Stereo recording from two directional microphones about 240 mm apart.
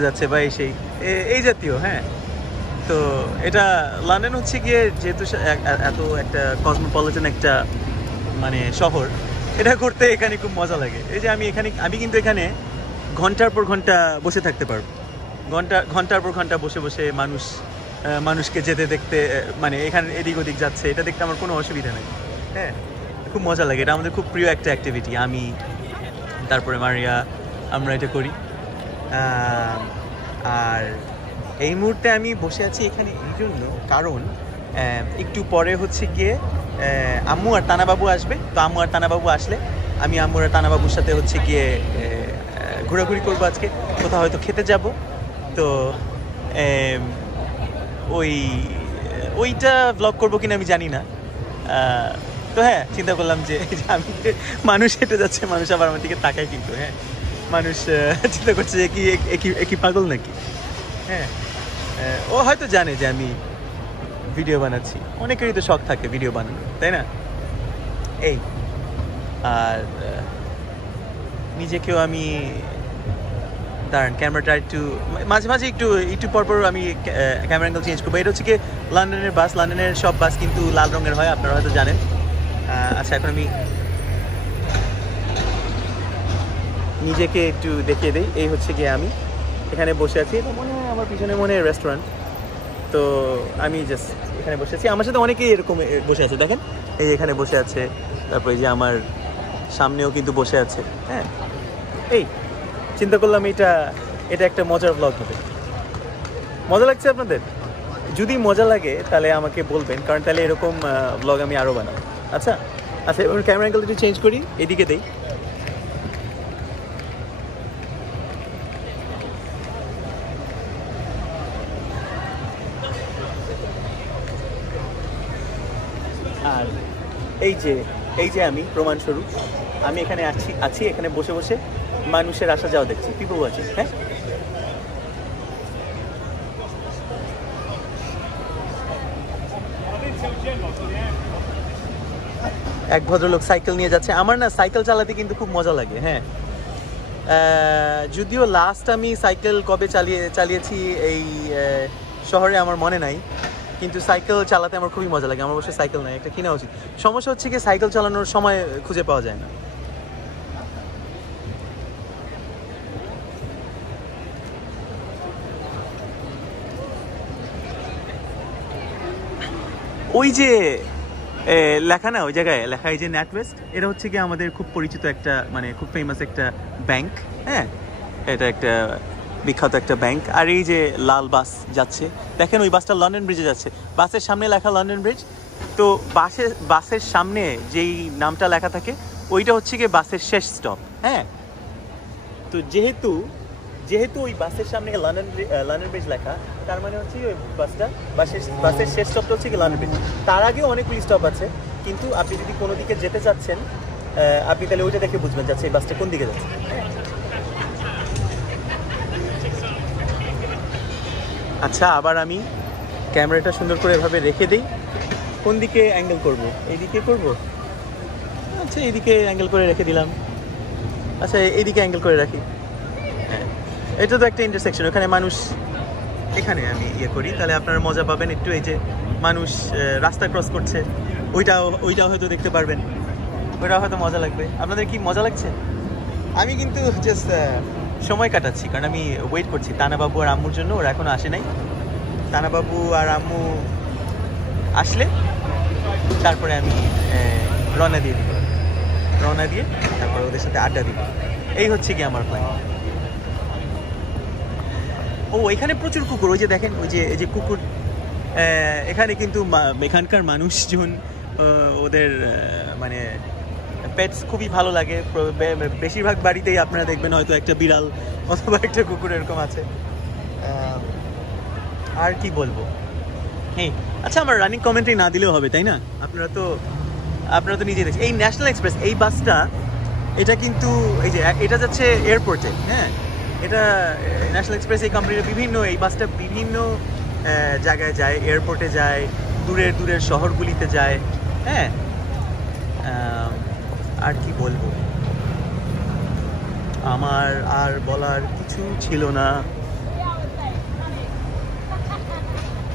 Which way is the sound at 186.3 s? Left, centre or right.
Centre.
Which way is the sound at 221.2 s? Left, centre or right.
Centre.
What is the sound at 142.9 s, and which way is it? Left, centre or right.
Speech, centre.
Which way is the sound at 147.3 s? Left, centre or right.
Left.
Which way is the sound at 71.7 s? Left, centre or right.
Centre.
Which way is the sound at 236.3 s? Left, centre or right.
Centre.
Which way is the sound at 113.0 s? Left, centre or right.
Centre.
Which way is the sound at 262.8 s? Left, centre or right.
Centre.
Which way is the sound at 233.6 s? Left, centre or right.
Centre.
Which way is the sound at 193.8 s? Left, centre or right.
Centre.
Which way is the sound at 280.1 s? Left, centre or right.
Centre.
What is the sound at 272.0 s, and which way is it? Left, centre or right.
Speech, centre.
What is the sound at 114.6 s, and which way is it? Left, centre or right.
Speech, left.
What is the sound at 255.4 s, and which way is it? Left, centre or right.
Speech, centre.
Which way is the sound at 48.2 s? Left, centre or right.
Centre.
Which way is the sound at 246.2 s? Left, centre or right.
Centre.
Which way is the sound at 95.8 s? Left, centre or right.
Right.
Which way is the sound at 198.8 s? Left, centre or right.
Centre.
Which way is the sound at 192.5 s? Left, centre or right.
Left.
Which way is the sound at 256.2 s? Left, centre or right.
Centre.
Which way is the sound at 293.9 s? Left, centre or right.
Centre.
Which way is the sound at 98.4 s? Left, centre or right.
Centre.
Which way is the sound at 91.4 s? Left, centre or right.
Centre.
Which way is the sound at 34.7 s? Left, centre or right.
Centre.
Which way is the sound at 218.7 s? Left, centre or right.
Left.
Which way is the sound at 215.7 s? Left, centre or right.
Left.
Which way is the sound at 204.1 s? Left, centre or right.
Centre.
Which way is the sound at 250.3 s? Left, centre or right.
Centre.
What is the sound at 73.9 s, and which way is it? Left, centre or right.
Speech, centre.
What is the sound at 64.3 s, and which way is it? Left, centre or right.
Speech, centre.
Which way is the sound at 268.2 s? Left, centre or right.
Centre.